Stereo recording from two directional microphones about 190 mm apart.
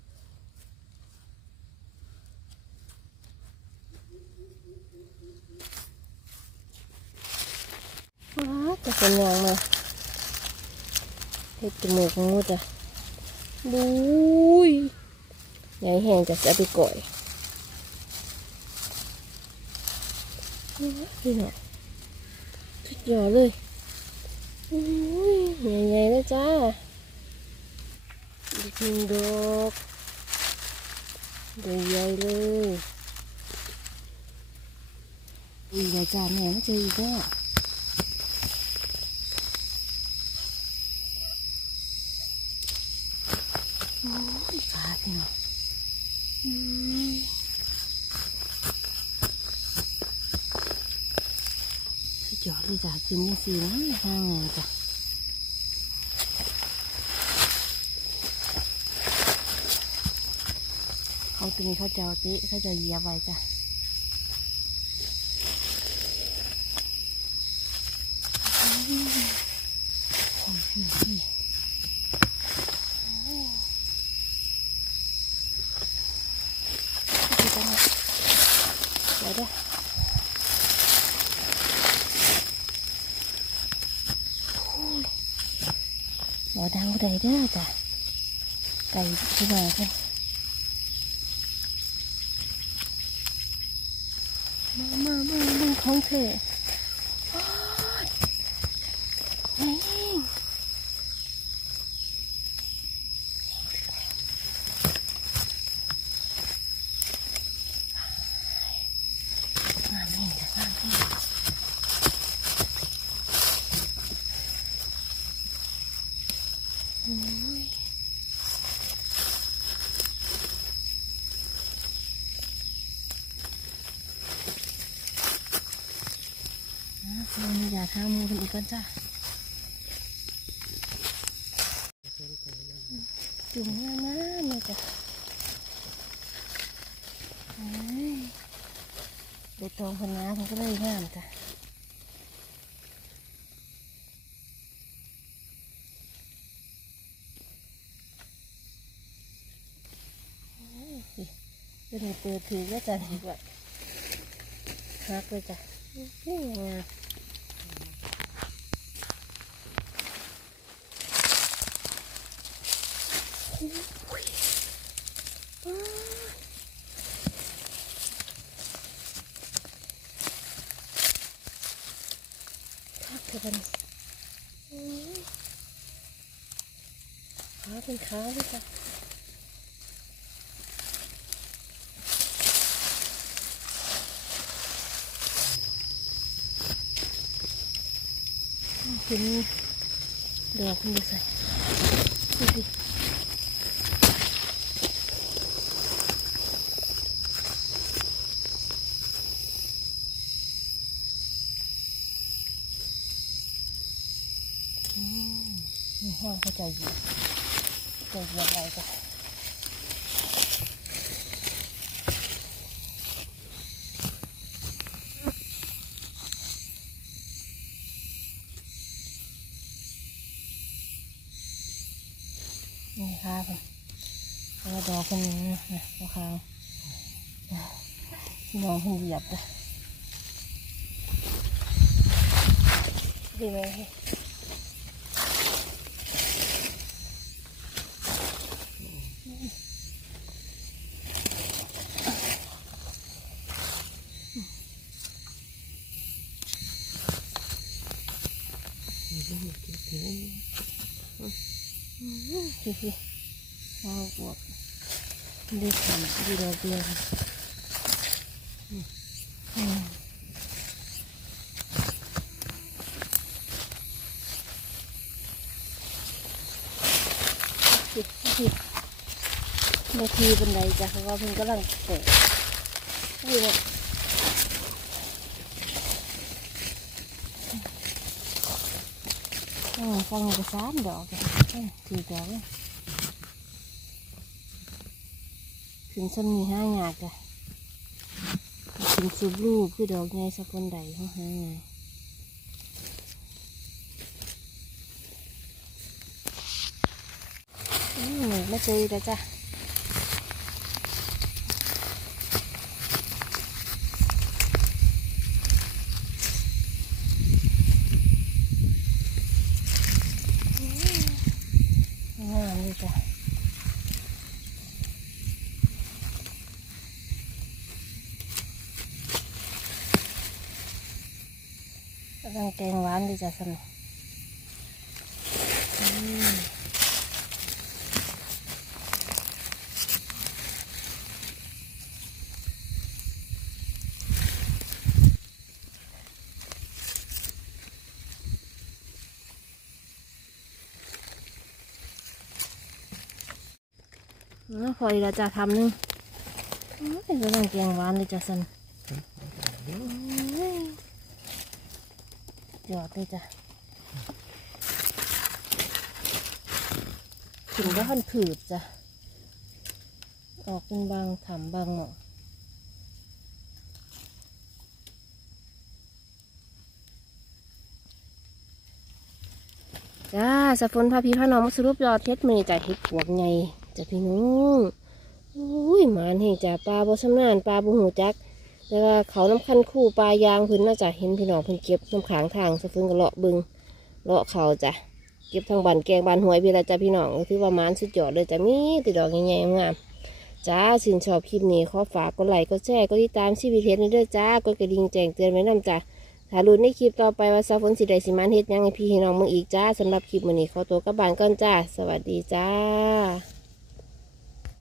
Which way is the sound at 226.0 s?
10° right (ahead or behind).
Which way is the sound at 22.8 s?
25° right (ahead or behind).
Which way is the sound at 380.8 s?
35° right (ahead or behind).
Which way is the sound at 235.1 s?
20° right (ahead or behind).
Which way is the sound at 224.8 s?
35° right (ahead or behind).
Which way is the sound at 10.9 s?
15° right (ahead or behind).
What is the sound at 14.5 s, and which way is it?
Speech, 20° right (ahead or behind).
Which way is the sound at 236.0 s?
45° right (ahead or behind).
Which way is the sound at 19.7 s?
15° right (ahead or behind).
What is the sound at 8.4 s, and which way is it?
Crumpling, 15° right (ahead or behind).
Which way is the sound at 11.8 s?
15° right (ahead or behind).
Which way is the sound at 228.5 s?
5° right (ahead or behind).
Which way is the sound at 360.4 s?
25° right (ahead or behind).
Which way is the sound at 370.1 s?
10° right (ahead or behind).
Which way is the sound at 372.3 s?
30° right (ahead or behind).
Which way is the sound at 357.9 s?
20° right (ahead or behind).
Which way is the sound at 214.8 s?
10° right (ahead or behind).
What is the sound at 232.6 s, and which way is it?
Walk, 15° left (ahead or behind).